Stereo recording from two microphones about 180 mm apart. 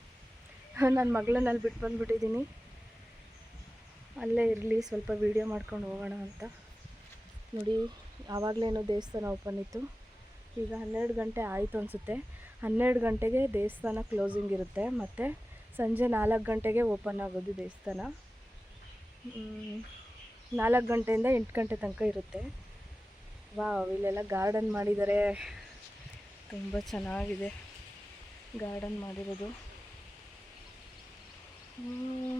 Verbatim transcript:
ನನ್ನ ಮಗಳನ್ನ ಅಲ್ಲಿ ಬಿಟ್ಟು ಬಂದುಬಿಟ್ಟಿದ್ದೀನಿ. ಅಲ್ಲೇ ಇರಲಿ, ಸ್ವಲ್ಪ ವೀಡಿಯೋ ಮಾಡ್ಕೊಂಡು ಹೋಗೋಣ ಅಂತ. ನೋಡಿ, ಆವಾಗಲೇನೋ ದೇವಸ್ಥಾನ ಓಪನ್ ಇತ್ತು. ಈಗ ಹನ್ನೆರಡು ಗಂಟೆ ಆಯಿತು ಅನಿಸುತ್ತೆ. ಹನ್ನೆರಡು ಗಂಟೆಗೆ ದೇವಸ್ಥಾನ ಕ್ಲೋಸಿಂಗ್ ಇರುತ್ತೆ, ಮತ್ತು ಸಂಜೆ ನಾಲ್ಕು ಗಂಟೆಗೆ ಓಪನ್ ಆಗೋದು ದೇವಸ್ಥಾನ. ನಾಲ್ಕು ಗಂಟೆಯಿಂದ ಎಂಟು ಗಂಟೆ ತನಕ ಇರುತ್ತೆ. ವಾವ್, ಇಲ್ಲೆಲ್ಲ ಗಾರ್ಡನ್ ಮಾಡಿದ್ದಾರೆ, ತುಂಬ ಚೆನ್ನಾಗಿದೆ ಗಾರ್ಡನ್ ಮಾಡಿರೋದು.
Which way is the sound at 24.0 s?
15° right (ahead or behind).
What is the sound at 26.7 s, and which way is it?
Speech, 5° left (ahead or behind).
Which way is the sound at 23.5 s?
Centre (ahead or behind).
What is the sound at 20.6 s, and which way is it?
Speech, 10° right (ahead or behind).